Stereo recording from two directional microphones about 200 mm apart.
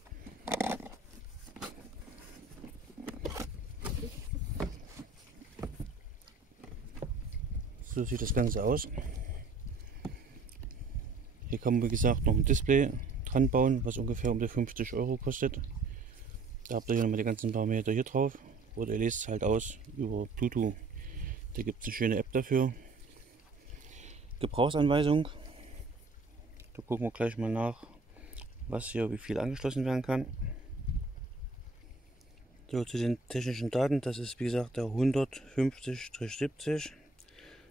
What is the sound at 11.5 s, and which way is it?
Speech, 45° right (ahead or behind).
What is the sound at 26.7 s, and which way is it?
Speech, 10° right (ahead or behind).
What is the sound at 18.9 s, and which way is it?
Speech, 40° right (ahead or behind).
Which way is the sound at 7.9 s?
40° right (ahead or behind).